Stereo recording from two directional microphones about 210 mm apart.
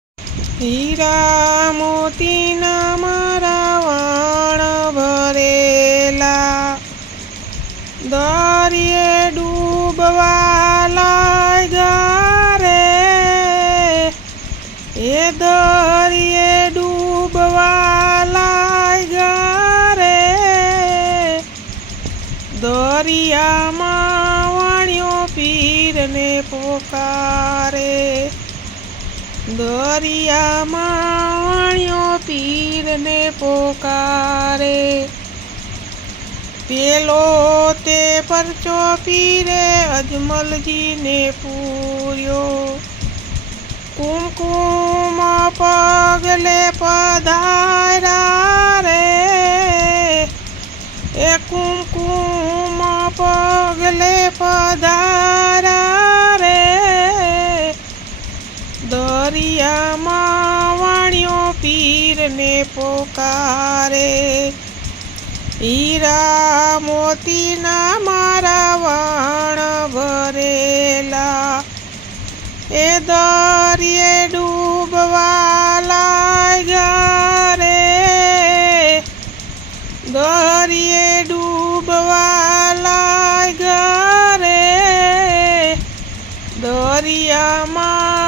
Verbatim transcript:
હીરા મોતીના મારા વાણ ભરેલા દરિયે ડૂબવા લાગ્યા રે, એ દરિયે ડૂબવા લાગ્યા રે, દરિયામાં વાણિયો પીરને પોકારે, દરિયામાં વાણિયો પીરને પોકારે, પેલો તે પરચો પીરે અજમલજીને પૂર્યો, કુમકુમ પગલે પધાર્યા રે, એ કુમકુમ પગલે પધાર્યા રે, દરિયામાં વાણિયો પીરને પોકારે, હીરા મોતીના મારા વાણ ભરેલા એ દરિયે ડૂબવા લાગ્યા રે, દરિયે ડૂબવા લાગ્યા રે, દરિયામાં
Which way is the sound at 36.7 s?
10° right (ahead or behind).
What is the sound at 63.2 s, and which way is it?
Female singing, 10° right (ahead or behind).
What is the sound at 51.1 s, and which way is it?
Female singing, 10° right (ahead or behind).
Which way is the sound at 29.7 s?
10° right (ahead or behind).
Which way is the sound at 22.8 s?
15° right (ahead or behind).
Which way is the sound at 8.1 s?
10° right (ahead or behind).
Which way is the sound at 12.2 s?
15° right (ahead or behind).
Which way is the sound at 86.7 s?
10° right (ahead or behind).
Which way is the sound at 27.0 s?
15° right (ahead or behind).